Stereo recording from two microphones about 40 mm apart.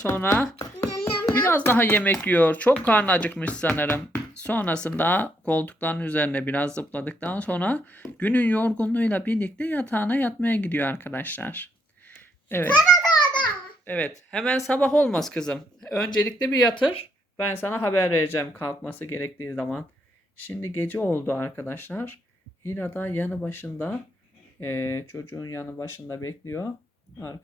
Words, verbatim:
Sonra biraz daha yemek yiyor. Çok karnı acıkmış sanırım. Sonrasında koltukların üzerine biraz zıpladıktan sonra günün yorgunluğuyla birlikte yatağına yatmaya gidiyor arkadaşlar. Evet. Evet. Hemen sabah olmaz kızım. Öncelikle bir yatır. Ben sana haber vereceğim kalkması gerektiği zaman. Şimdi gece oldu arkadaşlar. Hira da yanı başında. Ee, çocuğun yanı başında bekliyor.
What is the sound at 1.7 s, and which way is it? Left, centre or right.
Speech, left.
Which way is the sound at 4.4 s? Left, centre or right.
Left.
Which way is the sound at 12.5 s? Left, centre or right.
Left.